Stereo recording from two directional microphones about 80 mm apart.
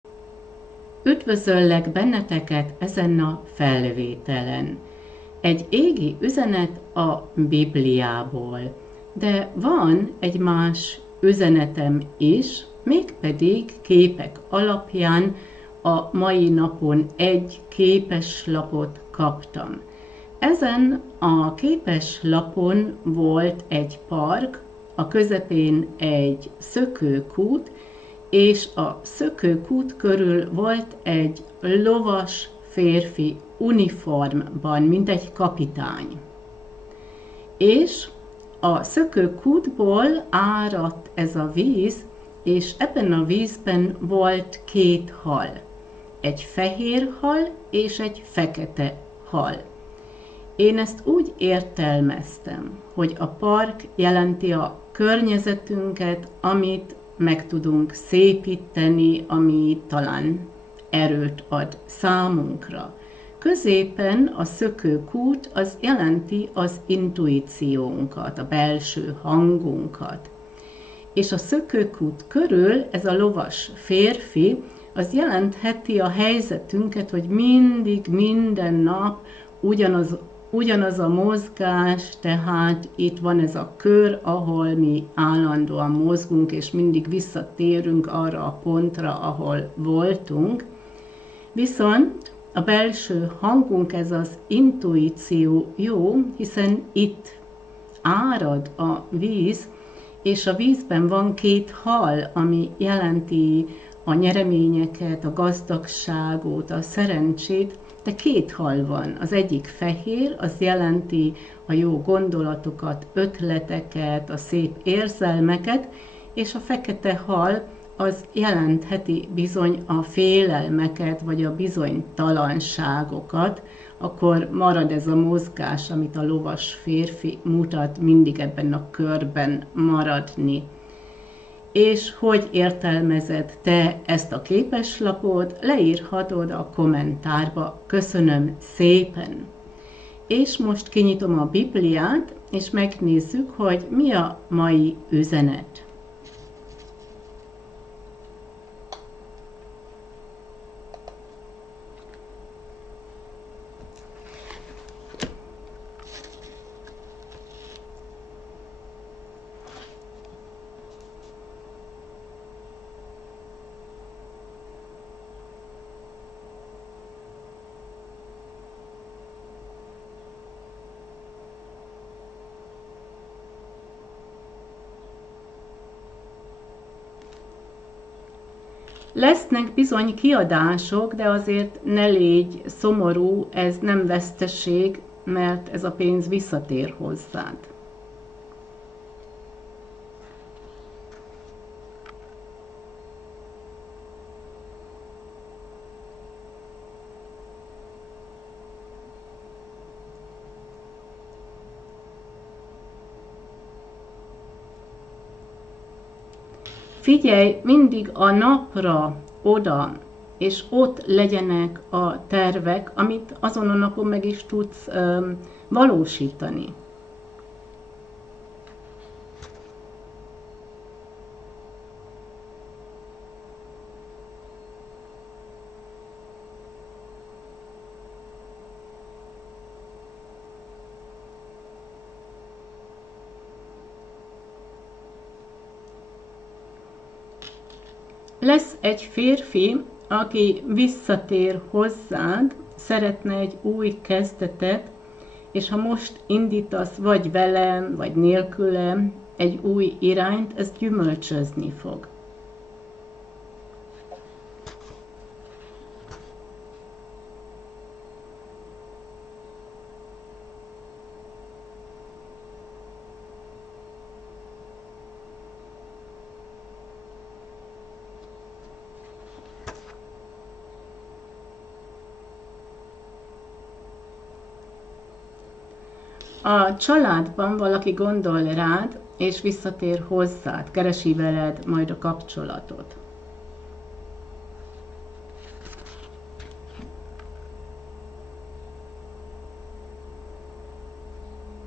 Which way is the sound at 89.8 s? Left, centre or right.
Centre.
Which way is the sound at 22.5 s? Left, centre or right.
Centre.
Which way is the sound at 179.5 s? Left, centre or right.
Right.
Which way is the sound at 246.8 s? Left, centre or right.
Right.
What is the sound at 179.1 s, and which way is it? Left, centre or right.
Speech, right.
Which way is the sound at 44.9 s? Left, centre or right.
Centre.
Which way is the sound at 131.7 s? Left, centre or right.
Right.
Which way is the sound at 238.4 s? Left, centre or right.
Right.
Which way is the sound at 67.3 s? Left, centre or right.
Centre.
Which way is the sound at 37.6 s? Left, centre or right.
Right.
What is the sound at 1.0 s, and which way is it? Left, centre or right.
Speech, centre.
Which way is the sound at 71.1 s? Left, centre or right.
Right.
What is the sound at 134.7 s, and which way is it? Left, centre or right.
Speech, right.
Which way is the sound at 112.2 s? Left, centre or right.
Centre.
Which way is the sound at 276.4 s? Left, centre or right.
Right.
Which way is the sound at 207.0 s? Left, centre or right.
Right.